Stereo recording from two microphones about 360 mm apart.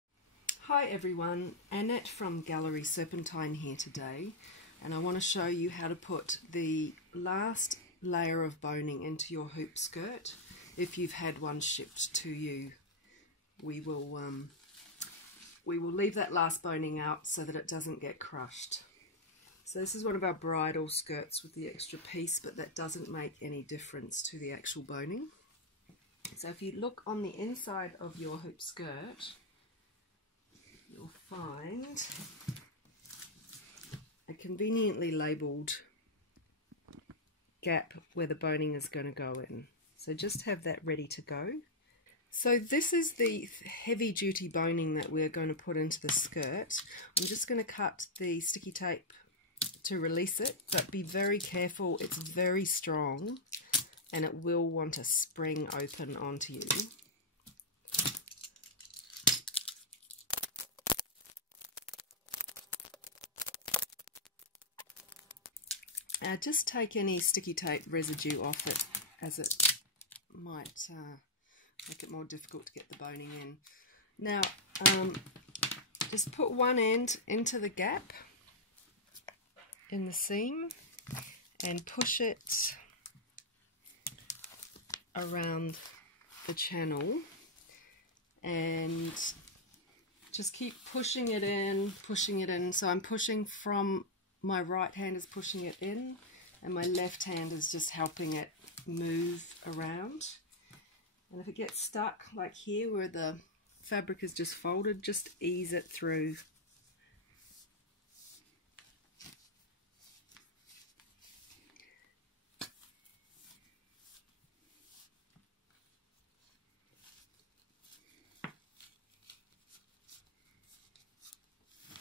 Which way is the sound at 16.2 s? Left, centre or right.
Left.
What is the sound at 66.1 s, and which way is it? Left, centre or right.
Speech, left.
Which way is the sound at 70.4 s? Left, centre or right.
Left.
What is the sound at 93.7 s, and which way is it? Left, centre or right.
Speech, left.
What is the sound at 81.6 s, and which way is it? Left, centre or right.
Speech, left.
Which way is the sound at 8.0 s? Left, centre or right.
Left.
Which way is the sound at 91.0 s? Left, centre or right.
Centre.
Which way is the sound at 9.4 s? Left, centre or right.
Left.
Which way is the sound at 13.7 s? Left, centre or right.
Left.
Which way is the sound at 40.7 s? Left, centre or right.
Left.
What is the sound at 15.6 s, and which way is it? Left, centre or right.
Speech, left.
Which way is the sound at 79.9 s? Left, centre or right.
Left.